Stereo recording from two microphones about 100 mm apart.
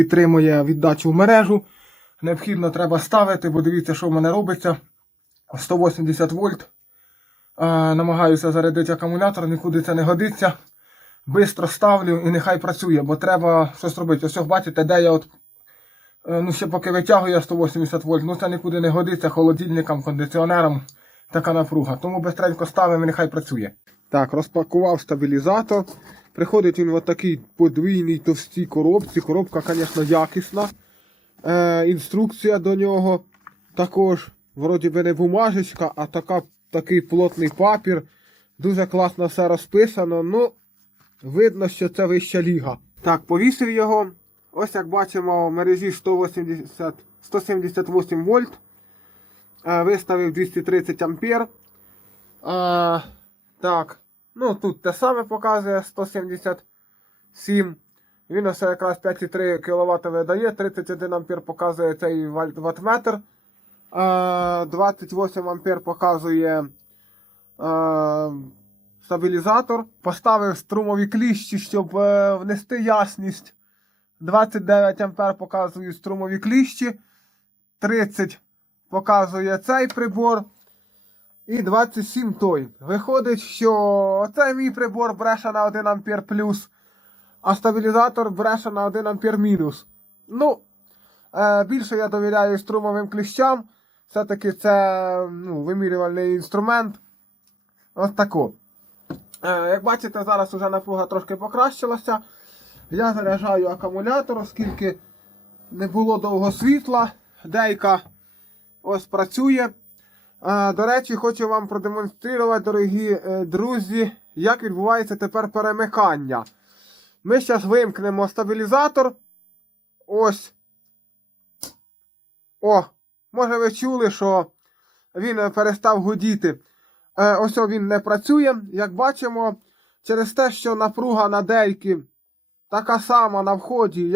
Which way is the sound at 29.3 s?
20° right (ahead or behind).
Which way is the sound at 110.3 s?
10° right (ahead or behind).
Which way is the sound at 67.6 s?
35° right (ahead or behind).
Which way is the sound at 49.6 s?
20° right (ahead or behind).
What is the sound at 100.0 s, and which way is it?
Speech, 40° right (ahead or behind).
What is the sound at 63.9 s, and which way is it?
Speech, 80° right.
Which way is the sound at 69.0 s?
30° right (ahead or behind).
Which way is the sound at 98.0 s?
15° right (ahead or behind).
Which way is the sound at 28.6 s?
20° right (ahead or behind).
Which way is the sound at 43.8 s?
20° right (ahead or behind).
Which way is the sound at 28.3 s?
40° right (ahead or behind).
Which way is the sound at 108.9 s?
35° right (ahead or behind).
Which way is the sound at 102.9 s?
25° right (ahead or behind).